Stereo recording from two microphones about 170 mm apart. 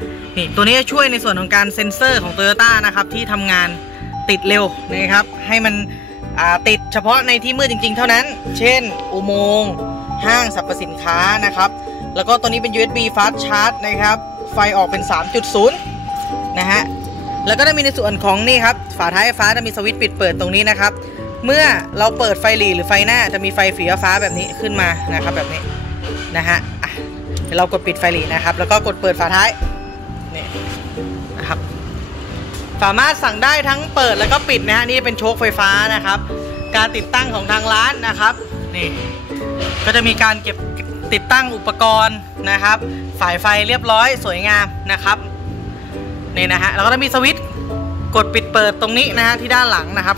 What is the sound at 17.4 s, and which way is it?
Speech, 25° right (ahead or behind).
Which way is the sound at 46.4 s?
Centre (ahead or behind).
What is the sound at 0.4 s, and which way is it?
Speech, 5° left (ahead or behind).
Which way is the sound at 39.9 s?
Centre (ahead or behind).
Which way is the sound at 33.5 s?
Centre (ahead or behind).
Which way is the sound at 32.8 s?
5° right (ahead or behind).